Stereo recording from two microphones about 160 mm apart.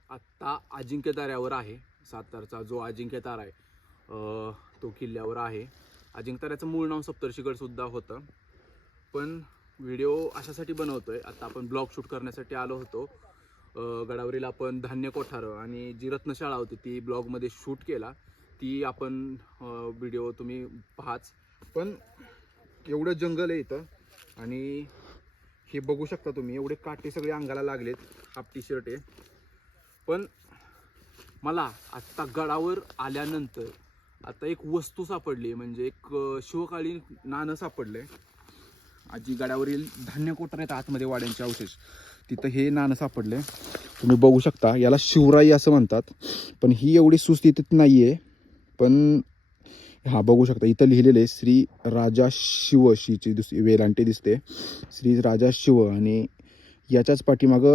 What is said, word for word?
आत्ता अजिंक्य ताऱ्यावर आहे. सातारचा जो अजिंक्य तारा आहे तो किल्ल्यावर आहे. अजिंक्य ताऱ्याचं मूळ नाव सप्तर्षिगडसुद्धा होतं, पण व्हिडिओ अशासाठी बनवतो आहे. आता आपण ब्लॉग शूट करण्यासाठी आलो होतो गडावरील. आपण धान्य कोठारं आणि जी रत्नशाळा होती ती ब्लॉगमध्ये शूट केला. ती आपण व्हिडिओ तुम्ही पाहाच. पण एवढं जंगल आहे इथं आणि हे बघू शकता तुम्ही, एवढे काटे सगळे अंगाला लागलेत. हाफ टी शर्ट आहे. पण मला आत्ता गडावर आल्यानंतर आता एक वस्तू सापडली, म्हणजे एक शिवकालीन नाणं सापडलं आहे. आजी गडावरील धान्य कोठार आहेत आतमध्ये वाड्यांचे अवशेष, तिथं हे नाणं सापडले. तुम्ही बघू शकता. याला शिवराई असं म्हणतात, पण ही एवढी सुस्थितीत नाही आहे. पण हा बघू शकता इथं लिहिलेलं आहे श्री राजा शिव. शीची दुसरी वेलांटी दिसते, श्री राजा शिव. आणि याच्याच पाठीमागं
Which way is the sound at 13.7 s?
5° left (ahead or behind).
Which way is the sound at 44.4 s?
45° left (ahead or behind).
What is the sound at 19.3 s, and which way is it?
Speech, 10° left (ahead or behind).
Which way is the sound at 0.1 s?
5° left (ahead or behind).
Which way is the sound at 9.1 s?
Centre (ahead or behind).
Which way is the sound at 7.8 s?
15° left (ahead or behind).